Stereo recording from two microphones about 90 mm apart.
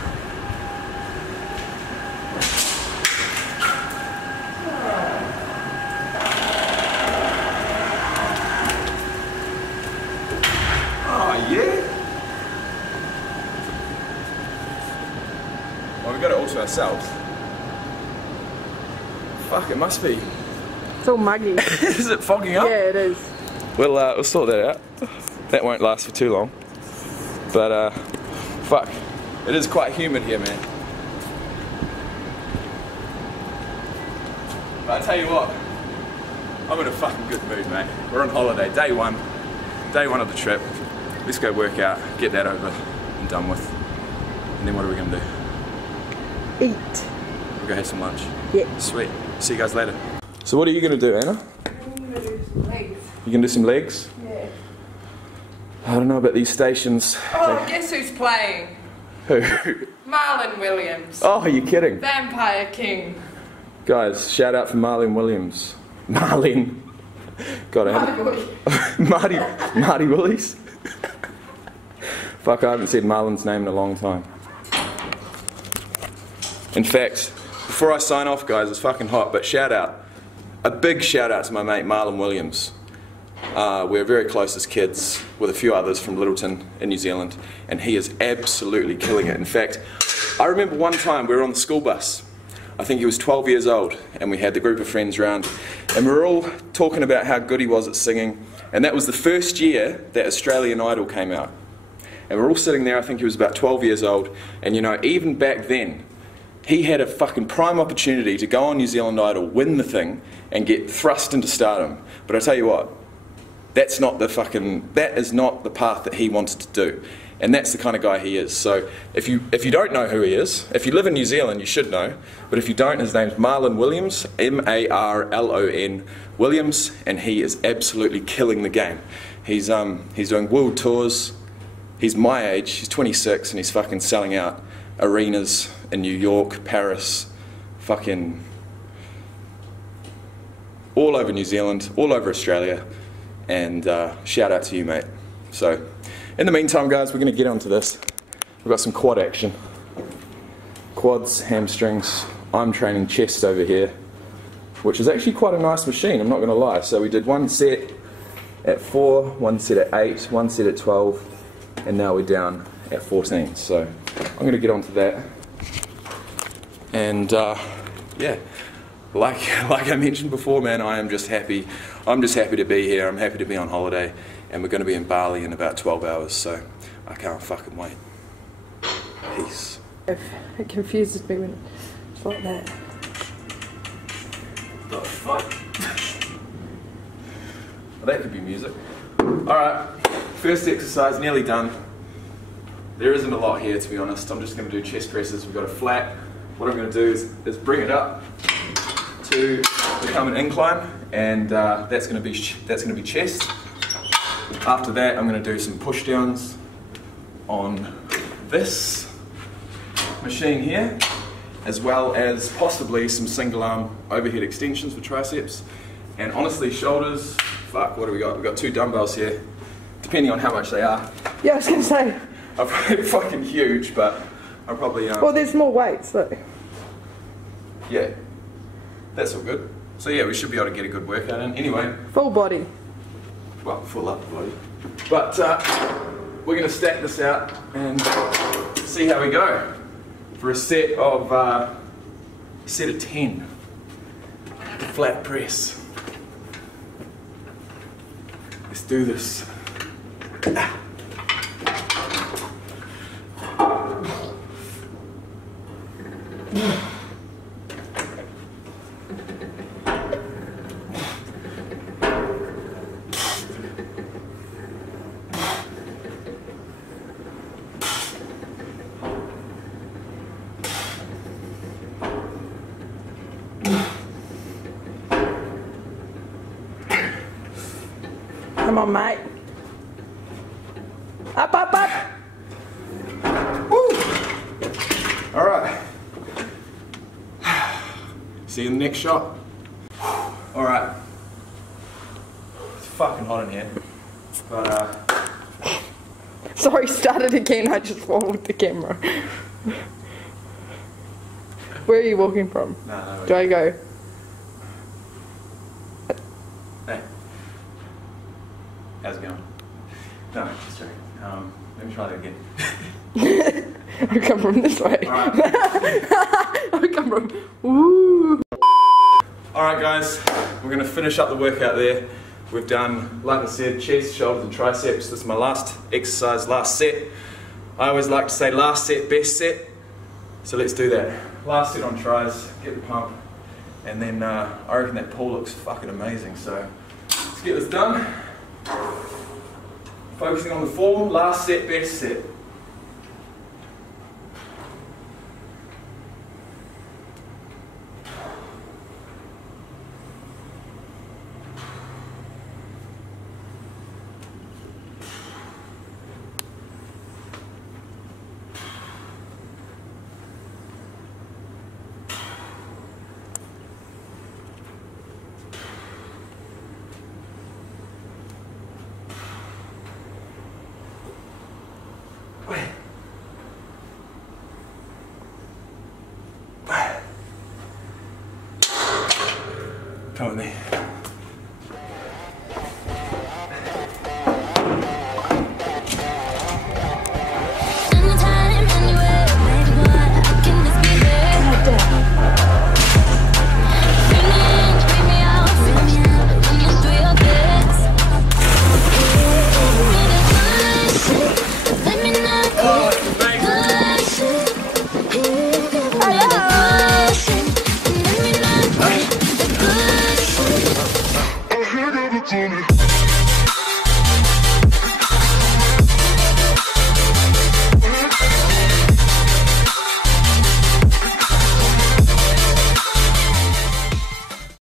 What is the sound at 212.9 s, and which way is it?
Speech, 10° left (ahead or behind).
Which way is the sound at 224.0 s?
20° right (ahead or behind).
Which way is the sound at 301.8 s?
10° right (ahead or behind).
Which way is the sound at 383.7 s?
Centre (ahead or behind).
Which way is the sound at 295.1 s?
5° left (ahead or behind).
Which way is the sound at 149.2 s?
20° right (ahead or behind).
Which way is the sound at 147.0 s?
60° right (ahead or behind).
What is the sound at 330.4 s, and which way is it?
A man's voice, centre (ahead or behind).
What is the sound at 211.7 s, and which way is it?
Speech, 10° left (ahead or behind).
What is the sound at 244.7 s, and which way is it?
Speech, 5° left (ahead or behind).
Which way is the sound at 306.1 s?
15° right (ahead or behind).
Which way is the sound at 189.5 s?
Centre (ahead or behind).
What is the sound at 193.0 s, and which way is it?
Speech, 5° left (ahead or behind).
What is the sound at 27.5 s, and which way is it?
Speech, 10° left (ahead or behind).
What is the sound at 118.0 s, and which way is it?
A man's voice, centre (ahead or behind).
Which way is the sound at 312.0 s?
Centre (ahead or behind).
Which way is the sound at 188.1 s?
15° left (ahead or behind).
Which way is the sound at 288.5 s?
Centre (ahead or behind).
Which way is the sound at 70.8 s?
5° right (ahead or behind).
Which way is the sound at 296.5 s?
10° right (ahead or behind).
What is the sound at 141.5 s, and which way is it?
Speech, 5° right (ahead or behind).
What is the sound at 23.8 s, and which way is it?
Speech, 10° left (ahead or behind).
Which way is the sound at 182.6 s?
Centre (ahead or behind).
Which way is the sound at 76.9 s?
15° right (ahead or behind).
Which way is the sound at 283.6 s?
Centre (ahead or behind).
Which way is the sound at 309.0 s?
Centre (ahead or behind).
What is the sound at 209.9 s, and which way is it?
Speech, centre (ahead or behind).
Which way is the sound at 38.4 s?
Centre (ahead or behind).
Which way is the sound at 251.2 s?
Centre (ahead or behind).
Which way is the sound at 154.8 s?
25° right (ahead or behind).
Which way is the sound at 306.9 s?
5° left (ahead or behind).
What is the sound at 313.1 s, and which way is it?
A woman's voice, 10° right (ahead or behind).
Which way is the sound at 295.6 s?
10° right (ahead or behind).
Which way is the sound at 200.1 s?
Centre (ahead or behind).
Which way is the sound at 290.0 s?
5° left (ahead or behind).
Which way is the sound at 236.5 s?
10° left (ahead or behind).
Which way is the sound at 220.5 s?
Centre (ahead or behind).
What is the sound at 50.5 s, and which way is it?
Speech, 50° right (ahead or behind).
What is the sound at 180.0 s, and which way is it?
A woman's voice, 20° right (ahead or behind).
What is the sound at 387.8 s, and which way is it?
Music, centre (ahead or behind).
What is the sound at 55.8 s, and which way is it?
A man's voice, 20° right (ahead or behind).